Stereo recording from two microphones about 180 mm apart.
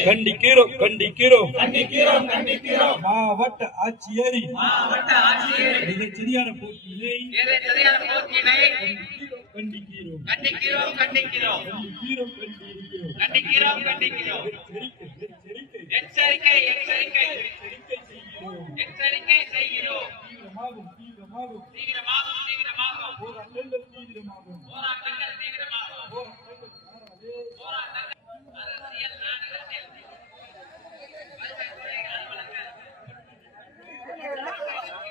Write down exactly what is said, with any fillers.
கண்டிக்கிறோம் கண்டிக்கிறோம் கண்டிக்கிறோம் கண்டிக்கிறோம் மாவட்ட ஆட்சியரை மாவட்ட ஆட்சியரை மிகச்சரியான போக்கினை மிகச்சரியான போக்கினை கண்டிக்கிறோம் கண்டிக்கிறோம் கண்டிக்கிறோம் கண்டிக்கிறோம் கண்டிக்கிறோம் கண்டிக்கிறோம் எச்சரிக்கை எச்சரிக்கை எச்சரிக்கை செய்கிறோம் தீவிரமாகும் தீவிரமாகும் தீவிரமாகும் தீவிரமாகும் போராட்டங்கள் தீவிரமாகும் போராட்டங்கள் தீவிரமாகும் போராட்டங்கள் போராட்டங்கள் அரசியல் நாடகத்தில்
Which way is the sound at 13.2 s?
40° right (ahead or behind).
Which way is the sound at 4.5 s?
65° right (ahead or behind).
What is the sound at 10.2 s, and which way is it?
A man's voice, 70° right (ahead or behind).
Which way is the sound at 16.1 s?
40° right (ahead or behind).